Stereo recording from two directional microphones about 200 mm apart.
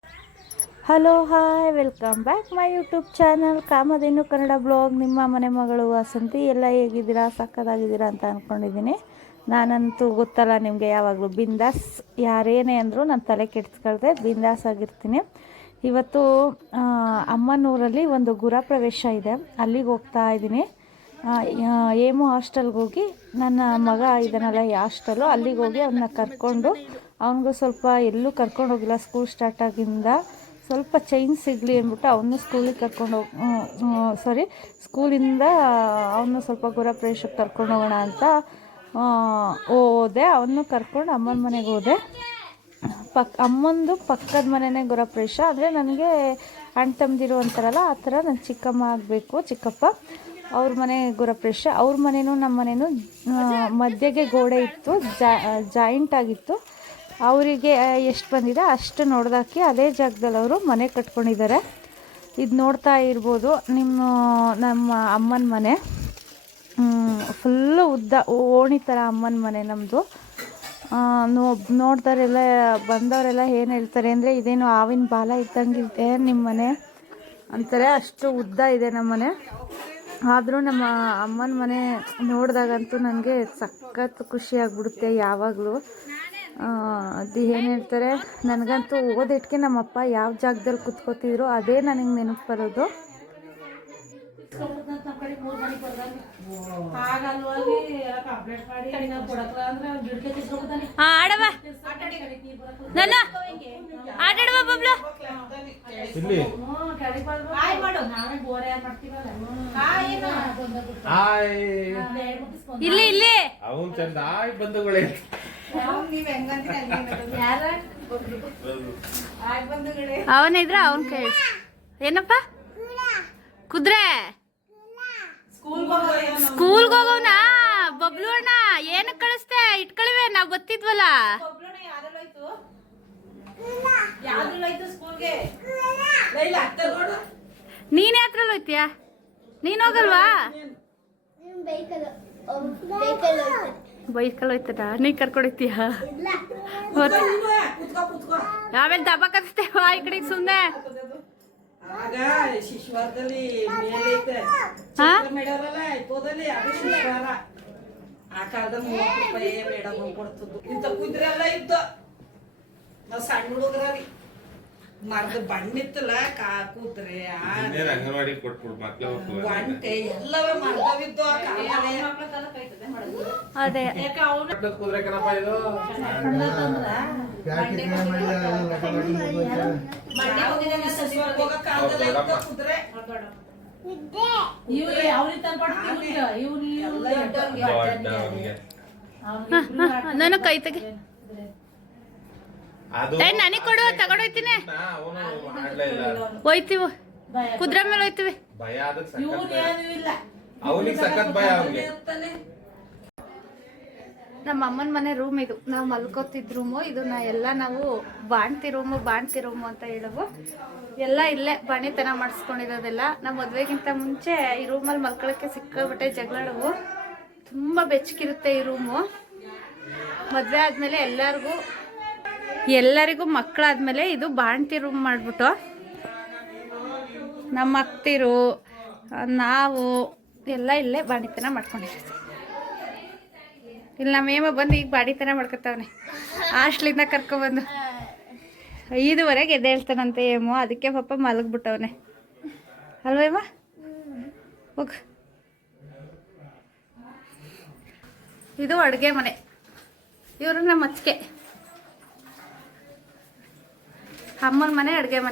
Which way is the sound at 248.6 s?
10° left (ahead or behind).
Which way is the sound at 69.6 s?
20° left (ahead or behind).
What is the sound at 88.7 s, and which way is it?
Music, 5° left (ahead or behind).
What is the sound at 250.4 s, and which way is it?
A woman's voice, 15° left (ahead or behind).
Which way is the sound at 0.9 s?
30° left (ahead or behind).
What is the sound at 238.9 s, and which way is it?
Speech, 5° left (ahead or behind).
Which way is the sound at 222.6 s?
Centre (ahead or behind).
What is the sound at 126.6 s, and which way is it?
Speech, 5° right (ahead or behind).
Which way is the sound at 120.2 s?
10° right (ahead or behind).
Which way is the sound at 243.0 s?
5° left (ahead or behind).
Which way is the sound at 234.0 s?
5° left (ahead or behind).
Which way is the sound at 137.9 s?
5° left (ahead or behind).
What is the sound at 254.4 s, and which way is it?
Speech, 5° left (ahead or behind).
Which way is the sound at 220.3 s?
10° right (ahead or behind).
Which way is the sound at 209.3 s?
Centre (ahead or behind).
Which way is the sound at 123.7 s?
5° right (ahead or behind).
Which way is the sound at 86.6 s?
20° left (ahead or behind).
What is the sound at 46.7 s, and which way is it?
Speech, 25° left (ahead or behind).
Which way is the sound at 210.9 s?
5° right (ahead or behind).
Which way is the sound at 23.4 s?
25° left (ahead or behind).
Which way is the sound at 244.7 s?
Centre (ahead or behind).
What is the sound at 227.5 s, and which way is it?
A woman's voice, centre (ahead or behind).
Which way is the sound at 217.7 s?
5° right (ahead or behind).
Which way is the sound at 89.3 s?
20° left (ahead or behind).